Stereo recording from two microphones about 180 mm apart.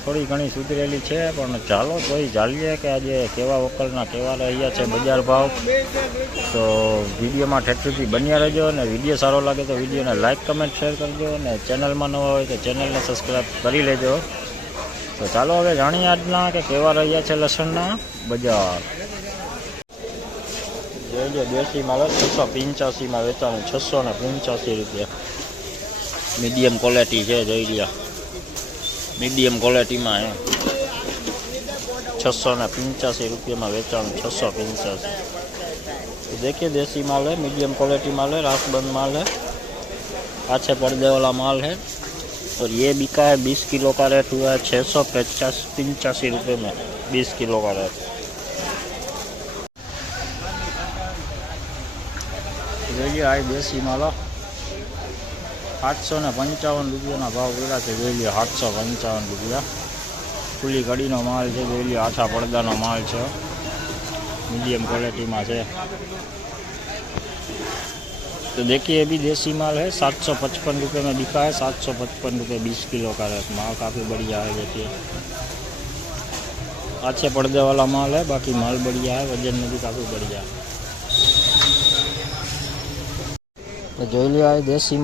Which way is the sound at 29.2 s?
5° left (ahead or behind).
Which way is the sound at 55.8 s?
Centre (ahead or behind).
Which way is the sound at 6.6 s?
5° left (ahead or behind).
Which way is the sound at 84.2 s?
20° left (ahead or behind).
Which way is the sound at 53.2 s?
Centre (ahead or behind).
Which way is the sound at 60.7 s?
Centre (ahead or behind).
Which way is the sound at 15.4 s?
20° right (ahead or behind).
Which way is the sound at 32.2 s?
Centre (ahead or behind).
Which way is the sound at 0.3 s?
5° right (ahead or behind).